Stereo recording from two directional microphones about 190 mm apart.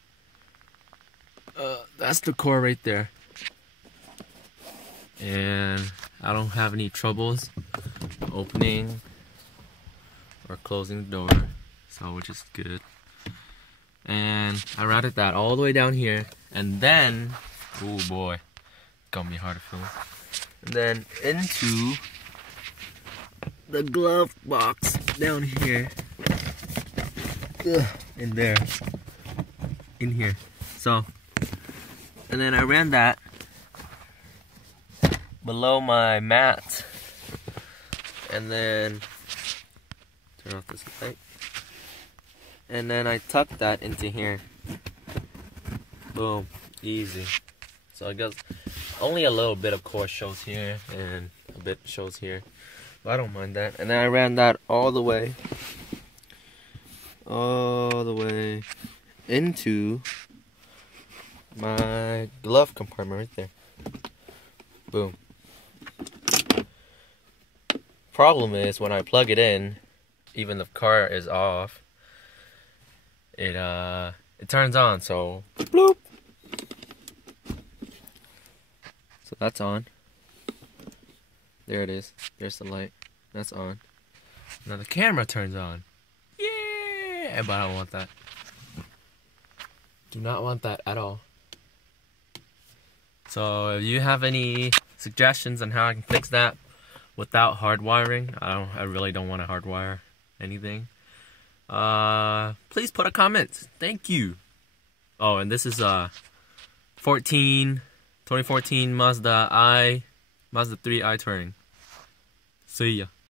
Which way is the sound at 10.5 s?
15° left (ahead or behind).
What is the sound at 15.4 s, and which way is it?
Speech, 40° left (ahead or behind).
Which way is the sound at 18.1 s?
5° left (ahead or behind).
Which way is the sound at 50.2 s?
10° left (ahead or behind).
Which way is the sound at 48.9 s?
40° left (ahead or behind).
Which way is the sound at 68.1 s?
10° left (ahead or behind).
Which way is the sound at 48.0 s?
15° left (ahead or behind).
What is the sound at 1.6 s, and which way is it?
Speech, 15° left (ahead or behind).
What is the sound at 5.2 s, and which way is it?
Speech, 15° left (ahead or behind).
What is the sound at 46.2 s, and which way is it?
Speech, 20° left (ahead or behind).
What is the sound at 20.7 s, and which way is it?
Speech, 10° left (ahead or behind).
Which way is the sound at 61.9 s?
15° left (ahead or behind).